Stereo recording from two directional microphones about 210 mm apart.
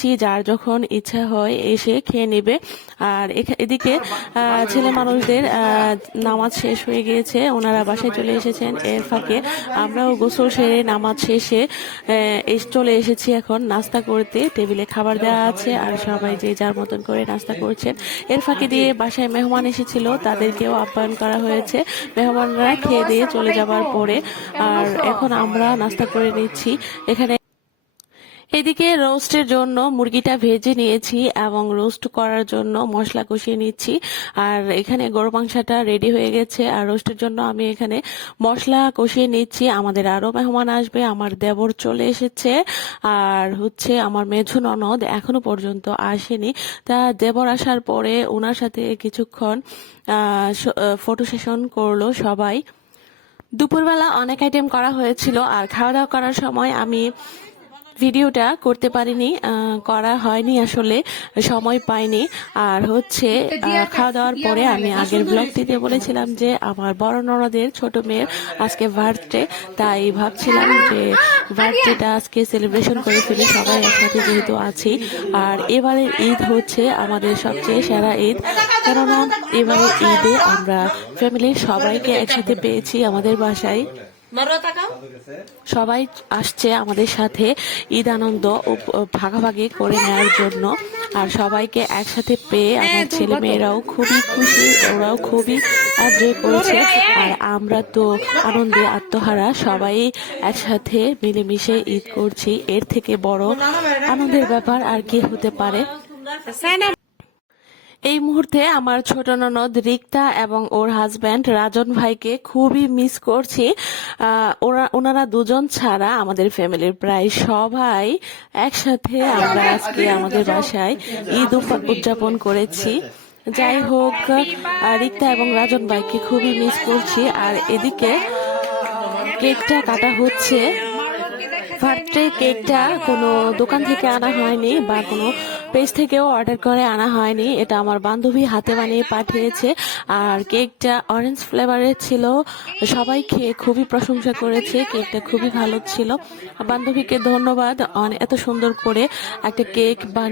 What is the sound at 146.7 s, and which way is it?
Speech, 50° left (ahead or behind).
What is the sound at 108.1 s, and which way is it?
Speech, 55° left (ahead or behind).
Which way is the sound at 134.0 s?
50° left (ahead or behind).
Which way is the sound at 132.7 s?
50° left (ahead or behind).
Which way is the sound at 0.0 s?
50° left (ahead or behind).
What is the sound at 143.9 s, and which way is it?
Speech, 45° left (ahead or behind).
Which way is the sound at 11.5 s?
50° left (ahead or behind).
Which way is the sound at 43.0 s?
50° left (ahead or behind).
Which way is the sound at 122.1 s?
50° left (ahead or behind).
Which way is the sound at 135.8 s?
50° left (ahead or behind).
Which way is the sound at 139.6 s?
50° left (ahead or behind).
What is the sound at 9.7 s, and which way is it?
Speech, 45° left (ahead or behind).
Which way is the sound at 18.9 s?
50° left (ahead or behind).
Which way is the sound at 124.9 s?
50° left (ahead or behind).